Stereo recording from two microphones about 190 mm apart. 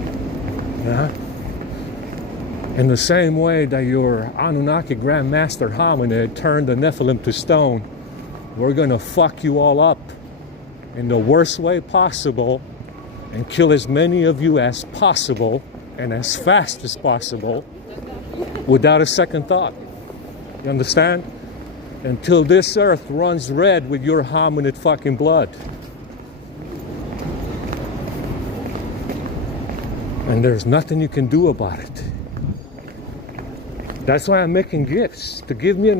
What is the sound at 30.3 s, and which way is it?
Speech, 55° left (ahead or behind).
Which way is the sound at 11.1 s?
70° left (ahead or behind).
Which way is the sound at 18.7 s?
65° left (ahead or behind).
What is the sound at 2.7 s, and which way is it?
Speech, 65° left (ahead or behind).